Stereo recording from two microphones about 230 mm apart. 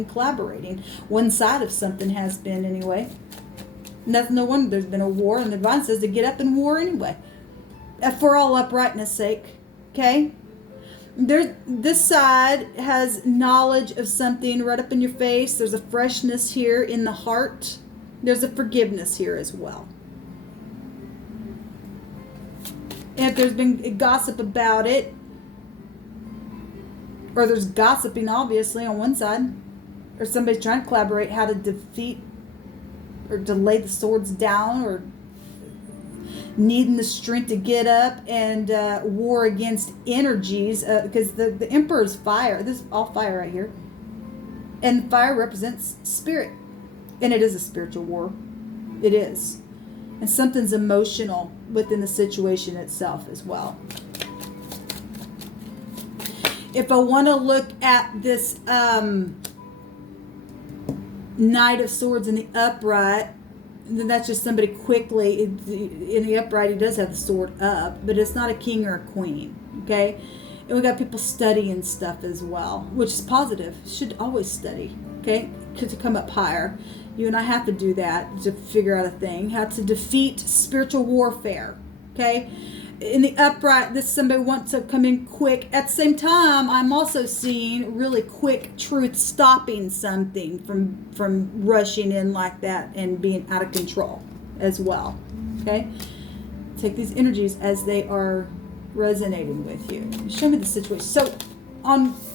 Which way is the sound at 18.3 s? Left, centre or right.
Right.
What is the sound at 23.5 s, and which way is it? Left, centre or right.
Speech, right.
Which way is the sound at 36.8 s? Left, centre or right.
Right.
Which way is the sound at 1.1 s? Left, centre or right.
Right.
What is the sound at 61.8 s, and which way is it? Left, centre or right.
A woman's voice, right.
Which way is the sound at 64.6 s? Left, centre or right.
Right.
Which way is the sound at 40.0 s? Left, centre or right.
Right.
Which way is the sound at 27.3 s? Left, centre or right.
Right.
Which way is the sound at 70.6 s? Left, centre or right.
Right.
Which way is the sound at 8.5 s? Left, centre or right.
Right.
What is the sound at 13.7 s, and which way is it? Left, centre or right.
Speech, right.